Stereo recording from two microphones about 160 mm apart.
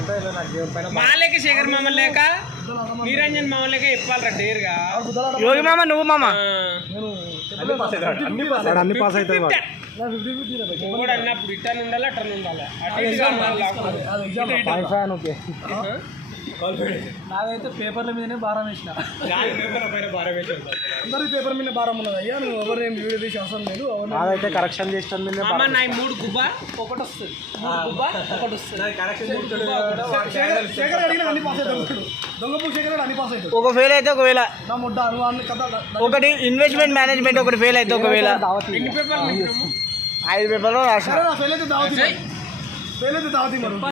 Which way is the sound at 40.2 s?
15° right (ahead or behind).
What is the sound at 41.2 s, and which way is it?
A man's voice, 40° right (ahead or behind).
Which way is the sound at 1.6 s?
90° right.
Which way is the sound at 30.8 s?
50° right (ahead or behind).